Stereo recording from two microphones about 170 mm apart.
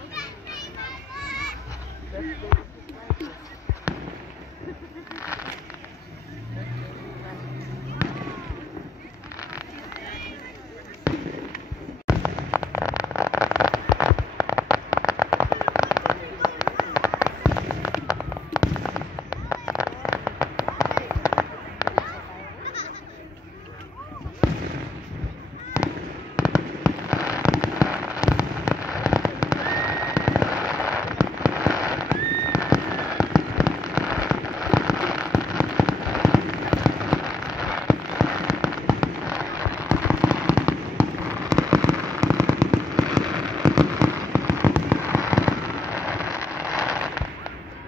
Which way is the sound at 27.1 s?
20° left (ahead or behind).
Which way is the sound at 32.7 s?
5° right (ahead or behind).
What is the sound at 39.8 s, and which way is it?
Fireworks, 5° right (ahead or behind).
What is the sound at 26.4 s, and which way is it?
Fireworks, 5° right (ahead or behind).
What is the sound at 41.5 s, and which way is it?
Fireworks, 20° right (ahead or behind).